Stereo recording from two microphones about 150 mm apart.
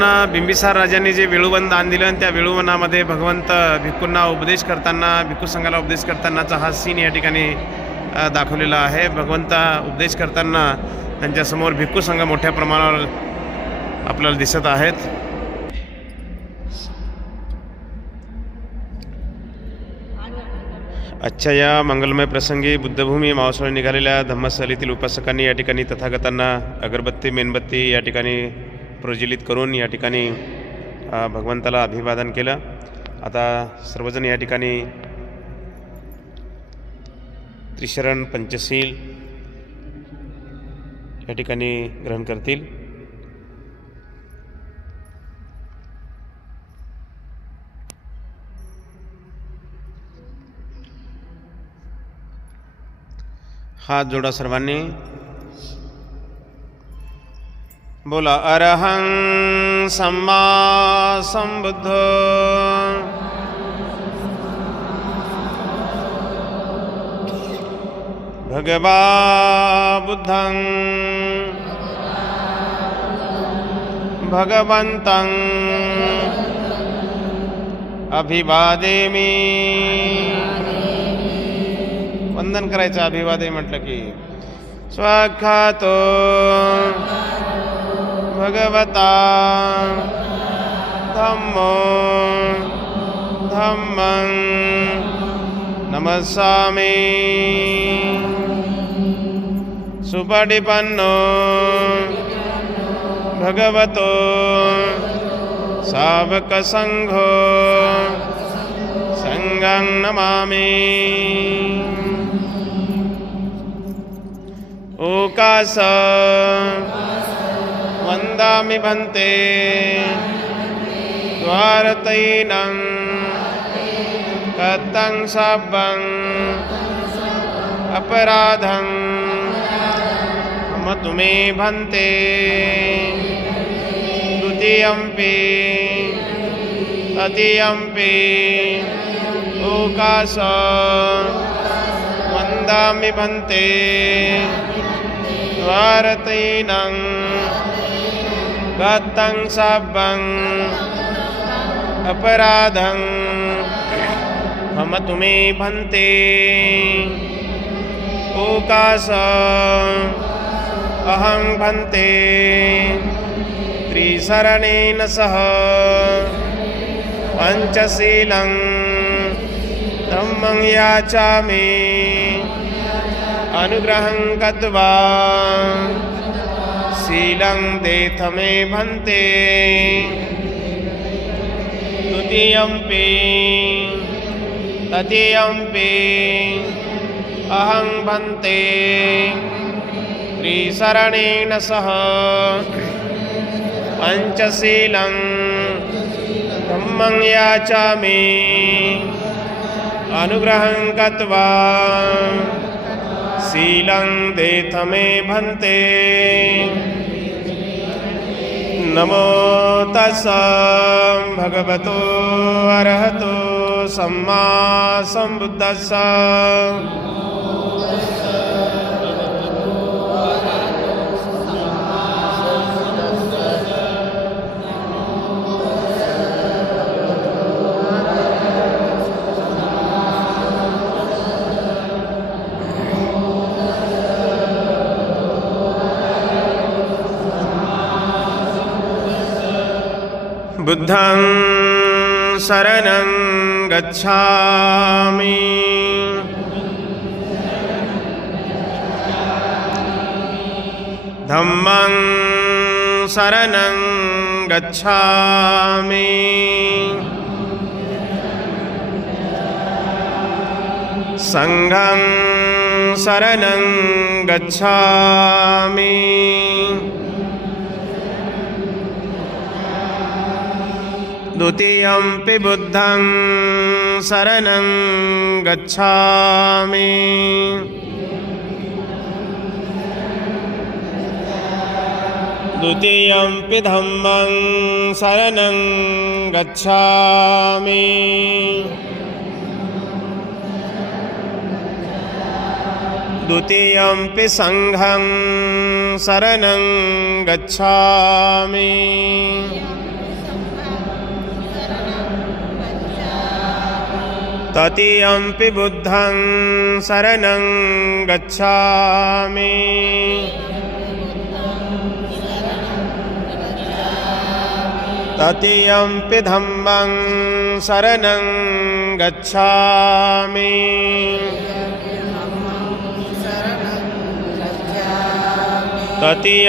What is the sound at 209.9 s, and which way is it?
Mantra, 15° left (ahead or behind).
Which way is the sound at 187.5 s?
Centre (ahead or behind).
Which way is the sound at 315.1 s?
25° left (ahead or behind).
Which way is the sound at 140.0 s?
5° left (ahead or behind).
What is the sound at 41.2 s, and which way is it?
A man's voice, 35° left (ahead or behind).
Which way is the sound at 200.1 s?
10° left (ahead or behind).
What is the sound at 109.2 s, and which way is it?
Mantra, 5° left (ahead or behind).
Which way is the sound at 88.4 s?
5° left (ahead or behind).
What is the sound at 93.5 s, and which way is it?
Mantra, 5° left (ahead or behind).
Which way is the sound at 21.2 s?
5° left (ahead or behind).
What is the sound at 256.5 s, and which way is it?
Music, 15° left (ahead or behind).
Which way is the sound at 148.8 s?
10° left (ahead or behind).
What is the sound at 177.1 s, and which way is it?
Mantra, 10° left (ahead or behind).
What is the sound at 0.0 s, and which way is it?
Speech, 5° left (ahead or behind).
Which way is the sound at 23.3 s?
5° left (ahead or behind).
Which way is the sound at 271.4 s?
25° left (ahead or behind).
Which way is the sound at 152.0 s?
5° left (ahead or behind).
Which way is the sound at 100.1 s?
5° left (ahead or behind).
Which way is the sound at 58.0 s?
5° left (ahead or behind).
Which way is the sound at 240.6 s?
15° left (ahead or behind).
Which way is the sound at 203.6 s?
15° left (ahead or behind).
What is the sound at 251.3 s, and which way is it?
Mantra, 15° left (ahead or behind).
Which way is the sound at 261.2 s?
15° left (ahead or behind).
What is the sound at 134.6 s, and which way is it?
Mantra, 5° left (ahead or behind).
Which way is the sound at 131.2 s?
5° left (ahead or behind).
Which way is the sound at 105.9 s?
5° left (ahead or behind).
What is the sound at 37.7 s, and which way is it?
A man's voice, 30° left (ahead or behind).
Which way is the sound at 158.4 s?
10° left (ahead or behind).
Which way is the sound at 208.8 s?
15° left (ahead or behind).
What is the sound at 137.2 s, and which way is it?
Mantra, 5° left (ahead or behind).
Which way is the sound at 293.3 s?
20° left (ahead or behind).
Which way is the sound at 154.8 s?
10° left (ahead or behind).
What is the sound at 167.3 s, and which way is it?
Mantra, 15° left (ahead or behind).